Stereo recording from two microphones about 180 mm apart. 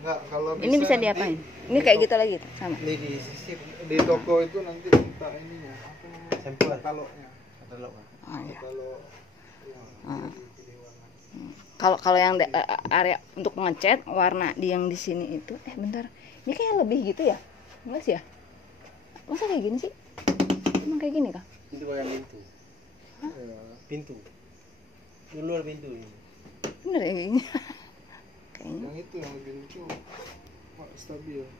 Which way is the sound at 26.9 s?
25° left (ahead or behind).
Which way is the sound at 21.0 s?
5° right (ahead or behind).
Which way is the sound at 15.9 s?
55° left (ahead or behind).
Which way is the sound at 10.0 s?
20° left (ahead or behind).